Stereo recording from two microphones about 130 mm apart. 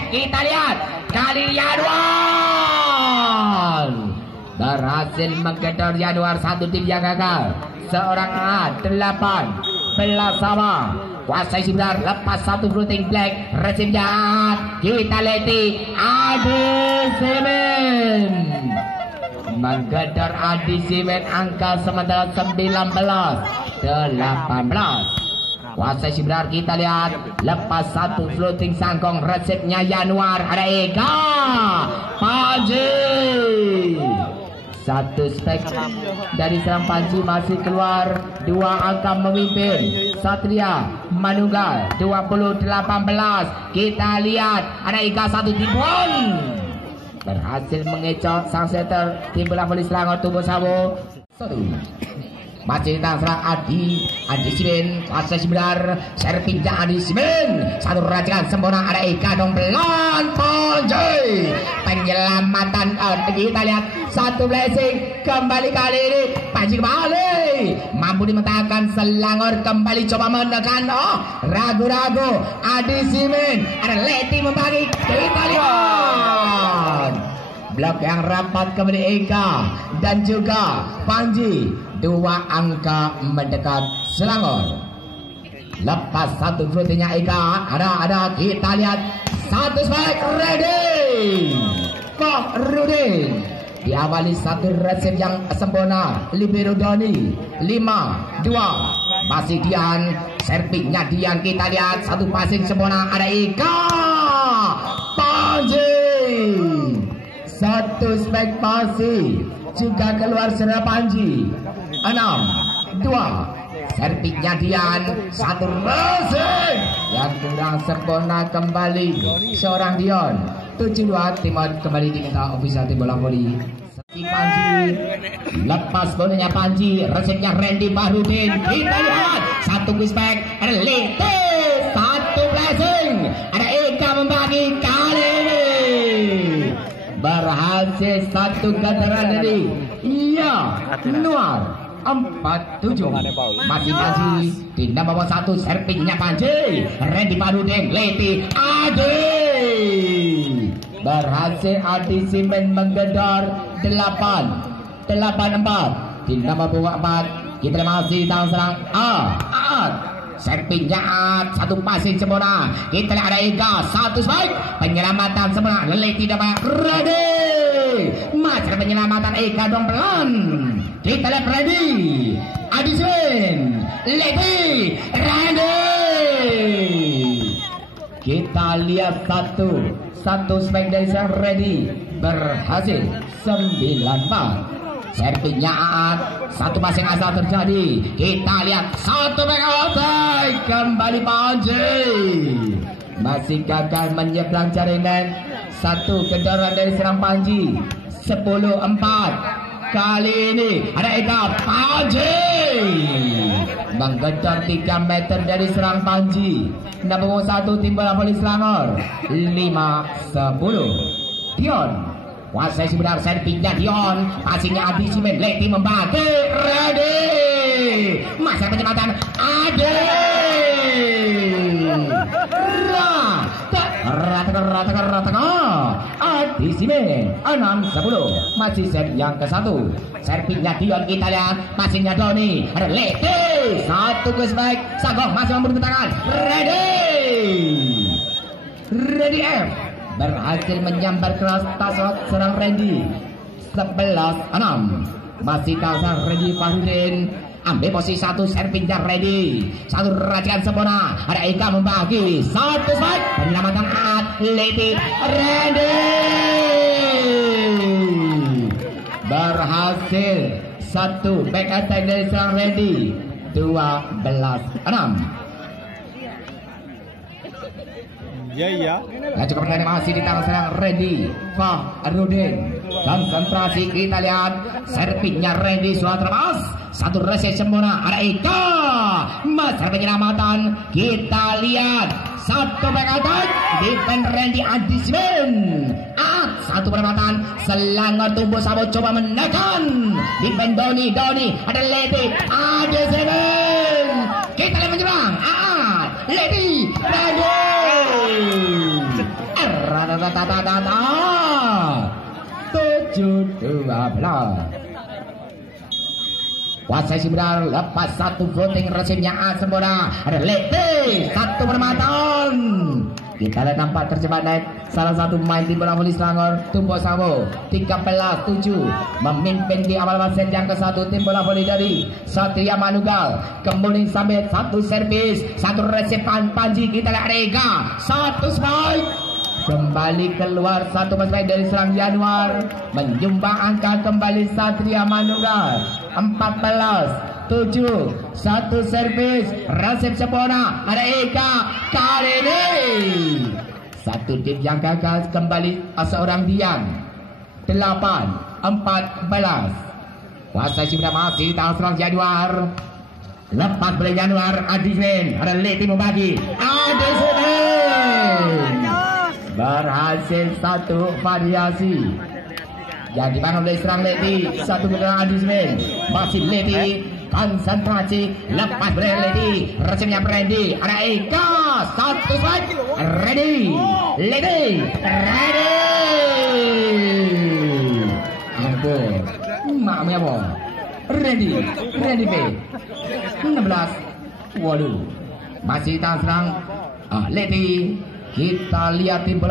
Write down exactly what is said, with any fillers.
Kita lihat kali Januar berhasil menggedor Januar, satu tim yang gagal. Seorang A delapan belas sama kuasai sebentar, lepas satu floating black, resipnya kita leti Adi Simen menggedor Adi Simen, angka sementara sembilan belas delapan belas. Kuasai sebentar, kita lihat lepas satu floating sangkong, resipnya Januar, ada Eka Panji, satu spek dari serang Panji masih keluar, dua angka memimpin Satria Manunggal dua puluh delapan belas. Kita lihat ada Eka satu tipuan berhasil mengecok sang setter tim bola voli Selangor Tubuh Sabu satu. Masih tentang serang Adi Adi Simen, kuasa sebentar, serving Adi Simen, satu racikan sempurna, ada Eka dong pelan Ponjay, penyelamatan. Oh, kita lihat satu blessing kembali kali ini Panji kembali mampu dimentahkan. Selangor kembali coba menekan, oh ragu-ragu Adi Simen, ada Leti membagi. Kita lihat blok yang rapat kepada Eka dan juga Panji, dua angka mendekat Selangor. Lepas satu floatingnya Eka, ada ada kita lihat satu spike ready Fahrudin, diawali satu resip yang sempurna libero Doni lima dua. Masih Dian, servingnya Dian, kita lihat satu passing sempurna, ada Eka Panji, satu spek pasi juga keluar serang Panji enam dua. Servingnya Dian, satu mesin yang kurang sempurna kembali seorang Dion tujuh dua. Timon kembali diminta ofisial tim bola voli Panji. Lepas bolanya Panji, resepnya Randy Bahrudin, kita lihat satu pushback, ada Lete, satu blessing, ada Eka membagi. Kali ini berhasil satu gataran dari iya Nuar empat tujuh. Masih Panji di nomor satu, servingnya Panji, Randy Bahrudin, Leti Adi, berhasil Adi Simen menggedor delapan delapan empat di nomor empat. Kita masih tahu serang A Aat, servingnya Aat, satu passing sempurna, kita lihat ada Eka satu spike, penyelamatan sempurna, Leti dapat ready, macam penyelamatan Eka dong pelan. Kita lihat ready Adi Simen, Leti ready. Kita lihat satu satu spek dari sang ready berhasil sembilan empat. Servingnya Aat, satu passing asal terjadi, kita lihat satu back outside, kembali Panji masih gagal menyeberang jaringan. Satu kendaraan dari Serang Panji. Sepuluh empat. Kali ini ada Eka Panji mengejar tiga meter dari Serang Panji. Nomor satu tim bola voli Selangor. Lima sepuluh. Dion. Kuasai si benar, saya pindah Dion. Passingnya Adi Simen. Leti membantu. Ready. Masa kecepatan Adi. Rata. Rata rata rata. Adi Simen. Enam sepuluh. Masih set yang ke satu. Servisnya Dion, kita lihat. Passingnya Doni. Ada Leti. Satu ke sebaik. Sagoh masih memberi tangan. Ready. Ready F. Berhasil menyambar keras tasot serang Randy. Sebelas enam. Masih tasar Randy Fahrudin. Ambil posisi satu, servisnya Randy. Satu racikan sempurna. Ada Eka membagi. Satu strike. Penyelamatan Atletik Randy. Berhasil. Satu back attack dari serang Randy. Dua belas enam. Ya ya. Laju kepertandingan masih di tangan serang Randy Fahrudin. Konsentrasi kita lihat. Servisnya Randy sudah terlepas. Satu reset sempurna. Ada Eka. Master penyelamatan. Kita lihat. Satu back attack. Defend Randy Adismen. Ah, satu penyelamatan. Selangor tumbuh Sabo coba menekan. Defend Doni. Doni. Ada Leti. Adismen. Kita lihat menyerang. Ah, Leti. Randy. tujuh dua belas. Kuasai si benar. Lepas satu floating resimnya A sempurna. Ada Leti. Satu permatan. Kita lihat nampak terjebak naik salah satu pemain tim bola voli Selangor, Tumbo Sabo. Tiga belas tujuh. Memimpin di awal set yang ke satu tim bola voli dari Satria Manugal. Kemudian sampai satu servis. Satu resip Panji. Kita lihat Rega. Satu spike. Kembali keluar satu spike dari serang Januar. Menyumbang angka kembali Satria Manugal. Empat belas tujuh. Satu servis. Resip sempurna. Ada Eka. Kali ini satu tim yang gagal kembali seorang Dian. Delapan empat belas. Kuasa sudah masih tahu serang Januar. Lepas boleh Januar. Adisen. Ada Leti membagi. Adisen berhasil satu variasi. Jadi mana boleh serang Leti. Satu kendaraan Adisen. Masih Leti. Konsentrasi. Lepas boleh Leti. Resepnya Randy. Ada Eka. Satu strike. Ready. Leti. Ready. Ampun. Maknya apa? Ready. Ready P. enam belas. Waduh. Masih tak serang uh, Leti. Kita lihat tim bola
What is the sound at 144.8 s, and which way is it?
A man's voice, 50° right (ahead or behind).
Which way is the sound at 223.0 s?
50° right (ahead or behind).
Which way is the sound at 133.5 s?
50° right (ahead or behind).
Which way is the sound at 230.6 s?
55° right (ahead or behind).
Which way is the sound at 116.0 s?
10° left (ahead or behind).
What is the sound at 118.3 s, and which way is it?
Speech, 15° right (ahead or behind).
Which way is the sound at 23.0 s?
Centre (ahead or behind).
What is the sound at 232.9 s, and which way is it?
Speech, 55° right (ahead or behind).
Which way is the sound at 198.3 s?
55° right (ahead or behind).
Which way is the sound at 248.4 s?
25° right (ahead or behind).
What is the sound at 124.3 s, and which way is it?
Speech, 25° right (ahead or behind).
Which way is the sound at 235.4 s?
55° right (ahead or behind).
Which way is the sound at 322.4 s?
60° right (ahead or behind).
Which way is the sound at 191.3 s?
55° right (ahead or behind).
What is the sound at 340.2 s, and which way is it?
A man's voice, 60° right (ahead or behind).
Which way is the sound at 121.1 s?
15° right (ahead or behind).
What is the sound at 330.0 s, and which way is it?
A man's voice, 55° right (ahead or behind).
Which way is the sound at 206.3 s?
50° right (ahead or behind).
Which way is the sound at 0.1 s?
Centre (ahead or behind).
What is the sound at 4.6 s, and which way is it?
A man's voice, 5° right (ahead or behind).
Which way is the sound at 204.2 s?
50° right (ahead or behind).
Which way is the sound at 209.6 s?
45° right (ahead or behind).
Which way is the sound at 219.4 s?
55° right (ahead or behind).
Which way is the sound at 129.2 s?
55° right (ahead or behind).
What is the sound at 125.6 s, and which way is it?
A man's voice, 55° right (ahead or behind).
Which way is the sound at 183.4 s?
15° right (ahead or behind).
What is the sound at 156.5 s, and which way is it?
A man's voice, 45° right (ahead or behind).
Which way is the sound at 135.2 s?
55° right (ahead or behind).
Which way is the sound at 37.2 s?
5° right (ahead or behind).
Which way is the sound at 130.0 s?
55° right (ahead or behind).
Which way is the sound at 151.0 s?
50° right (ahead or behind).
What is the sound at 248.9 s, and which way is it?
A man's voice, 60° right (ahead or behind).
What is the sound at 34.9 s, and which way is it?
A man's voice, 5° left (ahead or behind).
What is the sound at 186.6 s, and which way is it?
A man's voice, 50° right (ahead or behind).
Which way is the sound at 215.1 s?
55° right (ahead or behind).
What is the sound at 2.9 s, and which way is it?
Wail, 5° left (ahead or behind).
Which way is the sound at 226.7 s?
55° right (ahead or behind).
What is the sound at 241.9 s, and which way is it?
Speech, 25° right (ahead or behind).